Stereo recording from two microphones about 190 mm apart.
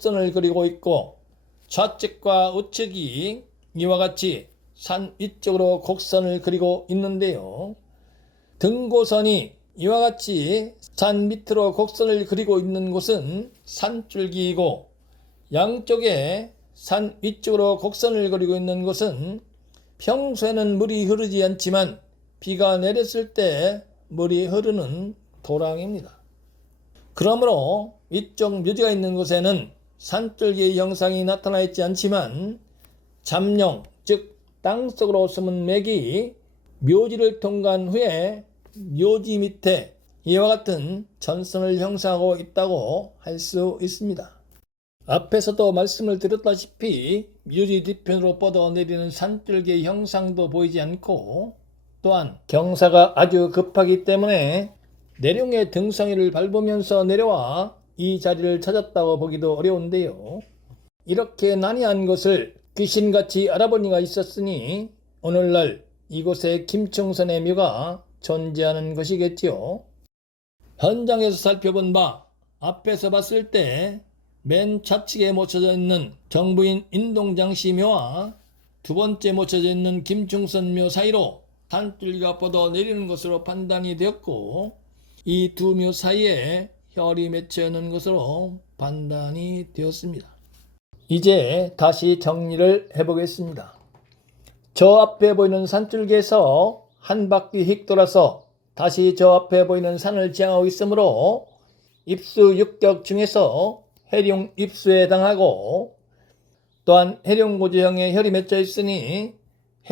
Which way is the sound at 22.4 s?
20° left (ahead or behind).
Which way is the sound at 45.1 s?
20° right (ahead or behind).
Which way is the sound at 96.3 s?
20° left (ahead or behind).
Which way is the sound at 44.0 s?
15° left (ahead or behind).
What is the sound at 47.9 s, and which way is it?
Speech, 90° right.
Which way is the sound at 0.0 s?
20° left (ahead or behind).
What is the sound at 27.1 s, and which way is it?
Speech, 15° left (ahead or behind).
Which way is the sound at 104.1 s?
20° left (ahead or behind).